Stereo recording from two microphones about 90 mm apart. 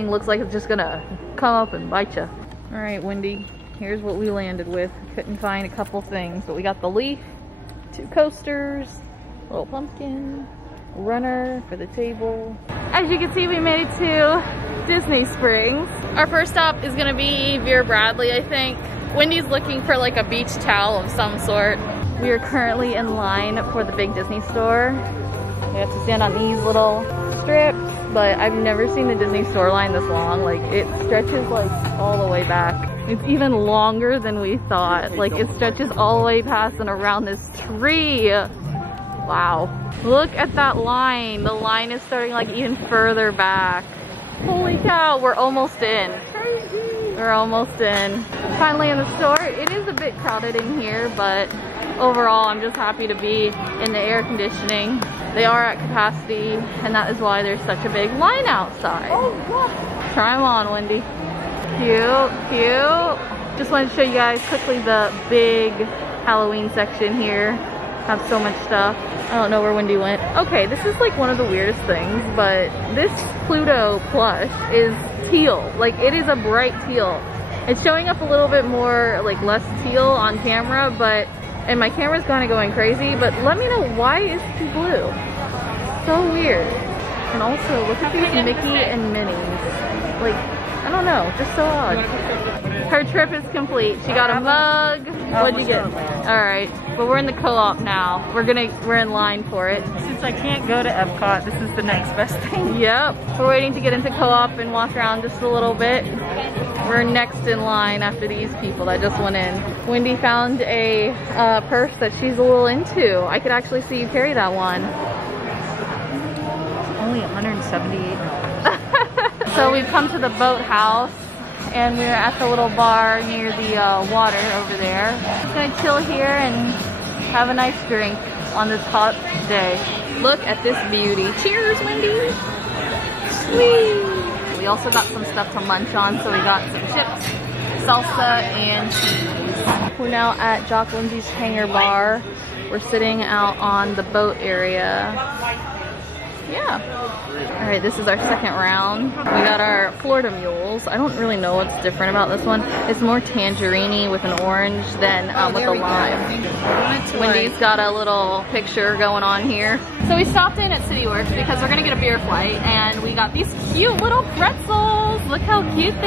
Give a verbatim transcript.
Looks like it's just gonna come up and bite you. All right, Wendy, here's what we landed with. Couldn't find a couple things, but we got the leaf, two coasters, a little pumpkin, runner for the table. As you can see, we made it to Disney Springs. Our first stop is gonna be Vera Bradley, I think. Wendy's looking for like a beach towel of some sort. We are currently in line for the big Disney store. We have to stand on these little strips, but I've never seen the Disney store line this long. Like, it stretches like all the way back. It's even longer than we thought. Like, it stretches all the way past and around this tree. Wow. Look at that line. The line is starting like even further back. Holy cow, we're almost in. We're almost in. Finally in the store. It is a bit crowded in here, but overall I'm just happy to be in the air conditioning. They are at capacity, and that is why there's such a big line outside. Oh, God. Try them on, Wendy. Cute, cute. Just wanted to show you guys quickly the big Halloween section here. Have so much stuff. I don't know where Wendy went. Okay, this is like one of the weirdest things, but this Pluto plush is teal. Like, it is a bright teal. It's showing up a little bit more, like, less teal on camera, but and my camera's kind of going crazy, but let me know, why is he blue? So weird. And also, look at these Mickey and Minnies. Like, I don't know, just so odd. Her trip is complete. She got a mug. What'd you get? All right, but we're in the co-op now. We're gonna, we're in line for it. Since I can't go to Epcot, this is the next best thing. Yep, we're waiting to get into co-op and walk around just a little bit. We're next in line after these people that just went in. Wendy found a uh, purse that she's a little into. I could actually see you carry that one. Only one hundred seventy-eight dollars. So we've come to the boathouse, and we're at the little bar near the uh, water over there. Just gonna chill here and have a nice drink on this hot day. Look at this beauty. Cheers, Wendy. Sweet. We also got some stuff to munch on, so we got some chips, salsa, and cheese. We're now at Jock Lindsay's Hangar Bar. We're sitting out on the boat area. Yeah. All right, this is our second round. We got our Florida mules. I don't really know what's different about this one. It's more tangerine with an orange than um, oh, with a lime. Wendy's got a little picture going on here. So we stopped in at City Works because we're gonna get a beer flight, and we got these cute little pretzels. Look how cute they are.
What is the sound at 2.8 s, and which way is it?
Speech, 15° right (ahead or behind).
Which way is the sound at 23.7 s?
15° left (ahead or behind).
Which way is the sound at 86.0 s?
20° left (ahead or behind).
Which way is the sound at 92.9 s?
20° left (ahead or behind).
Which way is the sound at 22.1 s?
20° left (ahead or behind).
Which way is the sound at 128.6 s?
20° left (ahead or behind).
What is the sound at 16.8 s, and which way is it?
Speech, 15° left (ahead or behind).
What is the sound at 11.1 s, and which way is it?
A woman's voice, 25° left (ahead or behind).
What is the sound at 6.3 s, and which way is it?
A woman's voice, 15° left (ahead or behind).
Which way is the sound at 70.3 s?
20° left (ahead or behind).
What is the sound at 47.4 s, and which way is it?
A woman's voice, 20° left (ahead or behind).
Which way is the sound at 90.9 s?
20° left (ahead or behind).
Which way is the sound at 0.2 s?
15° left (ahead or behind).